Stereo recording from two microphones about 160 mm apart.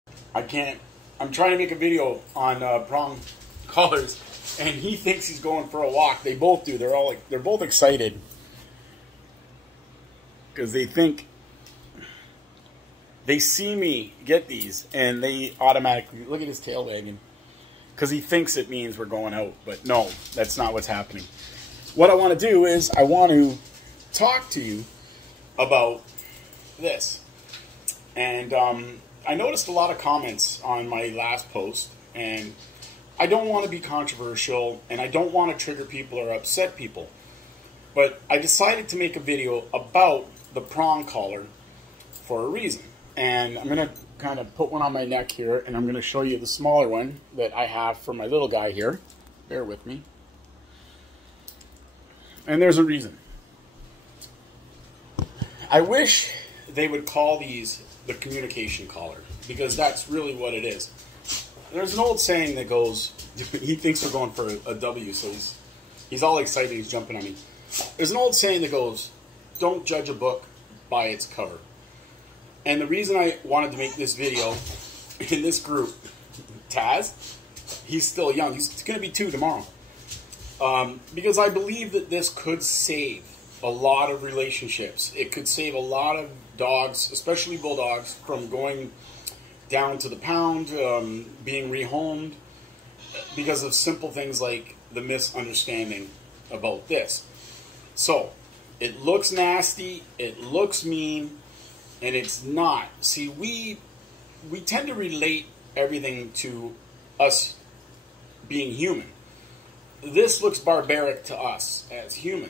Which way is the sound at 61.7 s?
15° right (ahead or behind).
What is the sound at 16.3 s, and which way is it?
Speech, 35° right (ahead or behind).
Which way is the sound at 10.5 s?
10° right (ahead or behind).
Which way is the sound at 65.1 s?
15° right (ahead or behind).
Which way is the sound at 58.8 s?
10° right (ahead or behind).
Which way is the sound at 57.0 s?
15° right (ahead or behind).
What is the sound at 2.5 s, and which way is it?
Speech, 65° right (ahead or behind).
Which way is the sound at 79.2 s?
55° right (ahead or behind).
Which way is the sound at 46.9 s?
35° right (ahead or behind).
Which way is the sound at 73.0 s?
10° right (ahead or behind).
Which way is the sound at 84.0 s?
50° right (ahead or behind).